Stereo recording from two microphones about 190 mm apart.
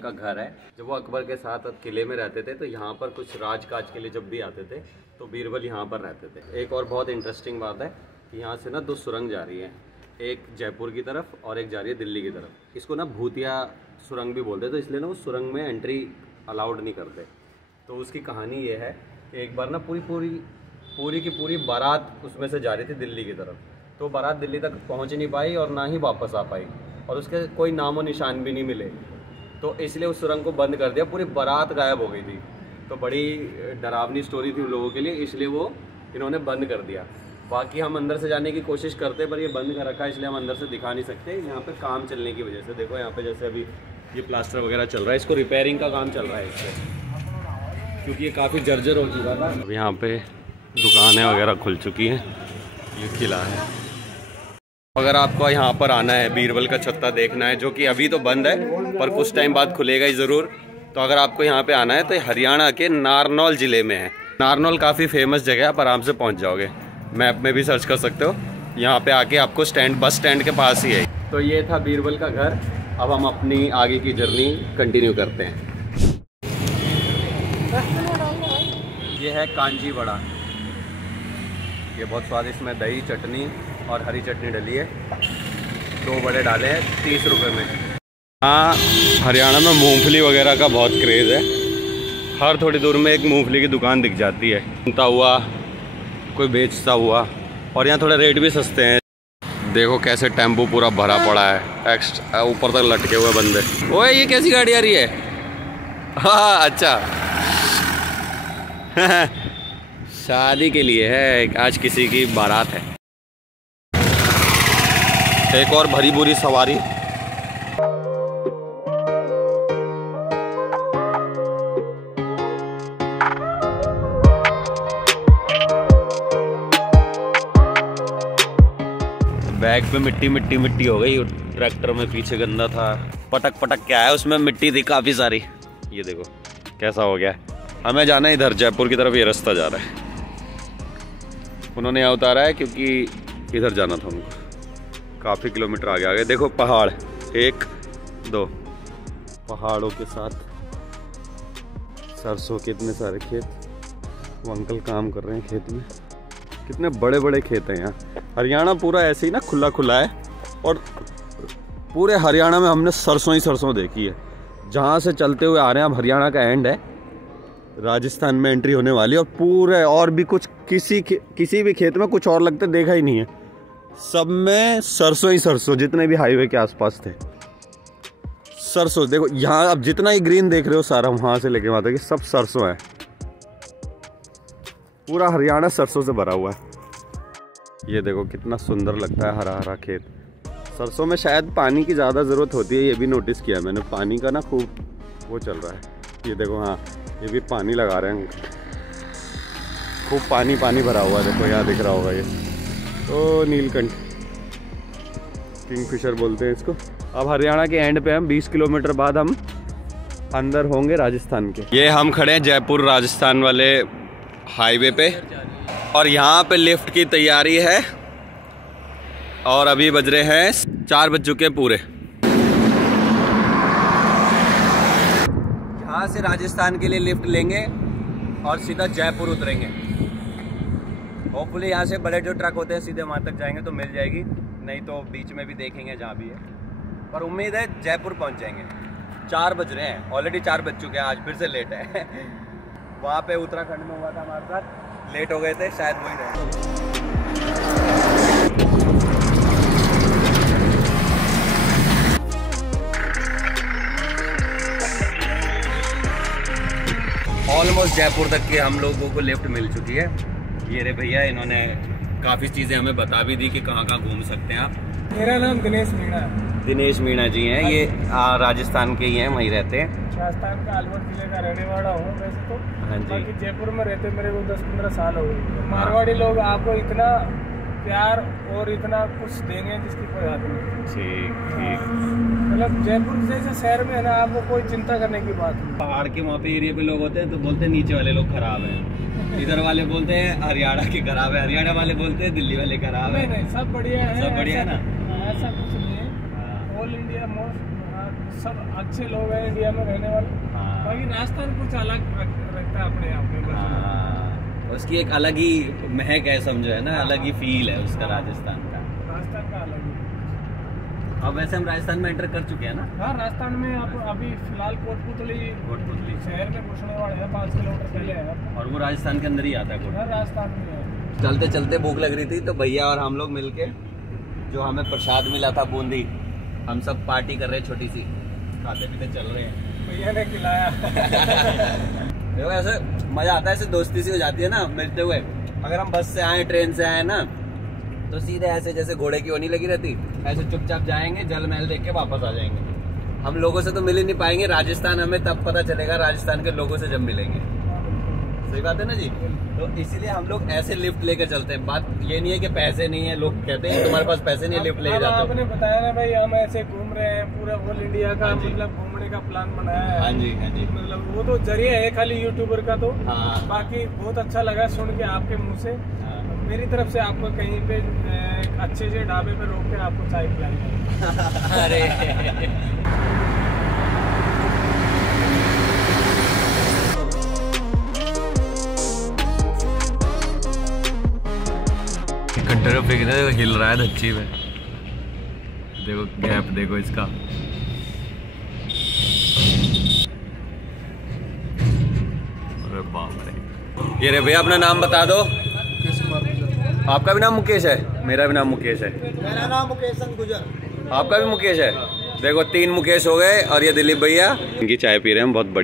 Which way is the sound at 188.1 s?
15° right (ahead or behind).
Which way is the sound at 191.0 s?
20° right (ahead or behind).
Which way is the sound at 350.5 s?
10° right (ahead or behind).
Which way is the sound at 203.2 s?
20° right (ahead or behind).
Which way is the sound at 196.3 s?
20° right (ahead or behind).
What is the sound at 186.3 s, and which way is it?
Music, centre (ahead or behind).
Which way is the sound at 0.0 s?
Centre (ahead or behind).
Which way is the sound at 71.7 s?
5° right (ahead or behind).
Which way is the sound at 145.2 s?
15° right (ahead or behind).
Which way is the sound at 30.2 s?
5° right (ahead or behind).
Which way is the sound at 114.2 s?
10° left (ahead or behind).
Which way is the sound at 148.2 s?
Centre (ahead or behind).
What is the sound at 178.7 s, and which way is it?
Speech, 20° right (ahead or behind).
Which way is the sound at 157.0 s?
20° right (ahead or behind).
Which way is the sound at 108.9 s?
5° right (ahead or behind).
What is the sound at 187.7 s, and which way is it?
Speech, centre (ahead or behind).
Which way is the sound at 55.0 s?
5° left (ahead or behind).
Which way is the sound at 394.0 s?
Centre (ahead or behind).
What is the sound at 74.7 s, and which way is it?
Speech, 20° right (ahead or behind).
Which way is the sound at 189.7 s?
15° right (ahead or behind).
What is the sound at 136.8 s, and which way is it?
A man's voice, centre (ahead or behind).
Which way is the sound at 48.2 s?
65° right (ahead or behind).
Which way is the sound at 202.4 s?
70° right (ahead or behind).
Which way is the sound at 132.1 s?
10° right (ahead or behind).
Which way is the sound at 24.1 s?
10° right (ahead or behind).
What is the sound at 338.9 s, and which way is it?
Speech, 10° right (ahead or behind).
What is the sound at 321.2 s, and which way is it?
A man's voice, 20° right (ahead or behind).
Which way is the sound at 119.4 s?
Centre (ahead or behind).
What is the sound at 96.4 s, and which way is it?
Speech, 30° right (ahead or behind).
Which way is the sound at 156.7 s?
Centre (ahead or behind).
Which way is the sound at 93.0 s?
15° right (ahead or behind).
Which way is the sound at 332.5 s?
10° right (ahead or behind).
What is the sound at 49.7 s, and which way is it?
Speech, 10° right (ahead or behind).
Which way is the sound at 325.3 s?
15° right (ahead or behind).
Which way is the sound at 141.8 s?
Centre (ahead or behind).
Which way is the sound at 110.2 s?
25° left (ahead or behind).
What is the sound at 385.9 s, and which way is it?
Speech, 5° right (ahead or behind).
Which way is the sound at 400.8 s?
5° right (ahead or behind).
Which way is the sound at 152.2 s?
15° right (ahead or behind).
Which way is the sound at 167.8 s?
30° right (ahead or behind).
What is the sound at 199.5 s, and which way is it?
Music, 80° left.